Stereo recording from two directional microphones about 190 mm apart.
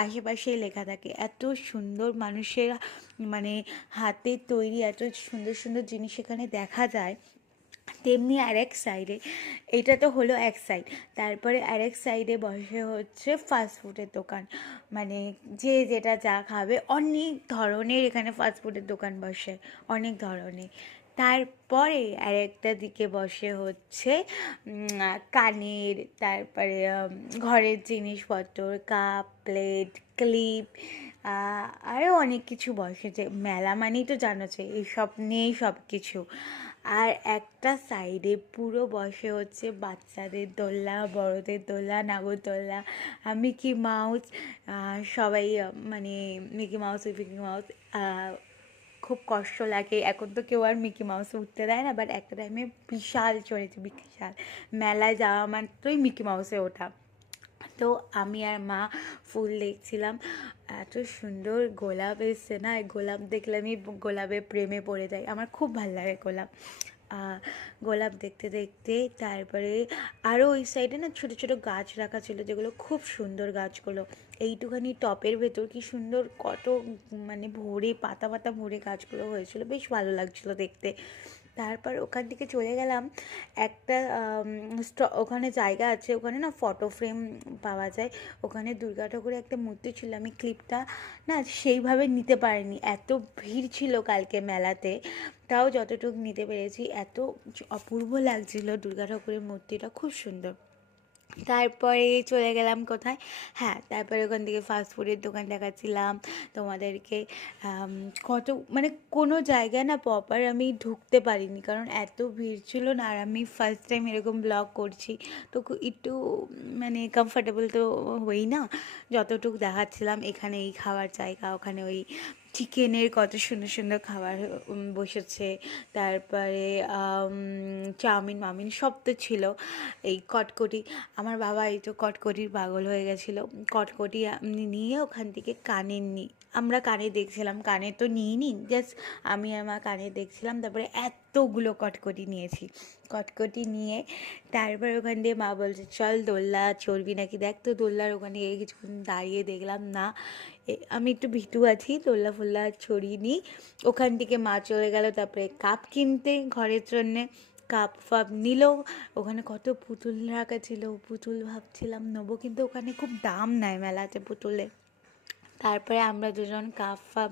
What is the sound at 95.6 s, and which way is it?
A woman's voice, 25° left (ahead or behind).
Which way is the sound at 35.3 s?
25° left (ahead or behind).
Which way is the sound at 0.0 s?
30° left (ahead or behind).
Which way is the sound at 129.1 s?
40° left (ahead or behind).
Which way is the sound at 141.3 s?
45° left (ahead or behind).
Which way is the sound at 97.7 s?
30° left (ahead or behind).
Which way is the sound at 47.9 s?
30° left (ahead or behind).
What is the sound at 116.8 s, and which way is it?
A woman's voice, 40° left (ahead or behind).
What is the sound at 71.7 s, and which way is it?
Speech, 30° left (ahead or behind).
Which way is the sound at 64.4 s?
20° left (ahead or behind).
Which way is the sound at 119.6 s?
35° left (ahead or behind).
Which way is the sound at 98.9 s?
30° left (ahead or behind).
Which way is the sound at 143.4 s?
20° left (ahead or behind).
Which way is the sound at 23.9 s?
30° left (ahead or behind).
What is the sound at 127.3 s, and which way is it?
A woman's voice, 20° left (ahead or behind).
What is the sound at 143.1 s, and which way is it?
A woman's voice, 25° left (ahead or behind).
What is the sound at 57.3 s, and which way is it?
A woman's voice, 25° left (ahead or behind).